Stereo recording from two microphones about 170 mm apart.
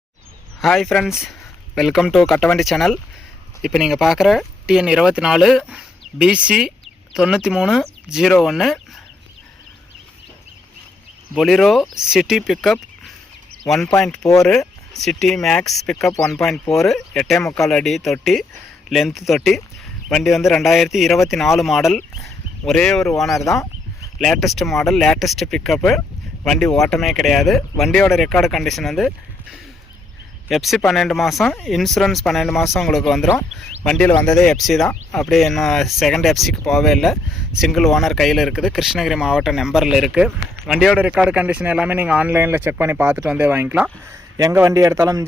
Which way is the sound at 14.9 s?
5° left (ahead or behind).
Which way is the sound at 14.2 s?
20° left (ahead or behind).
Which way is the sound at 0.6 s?
Centre (ahead or behind).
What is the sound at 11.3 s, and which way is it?
Speech, centre (ahead or behind).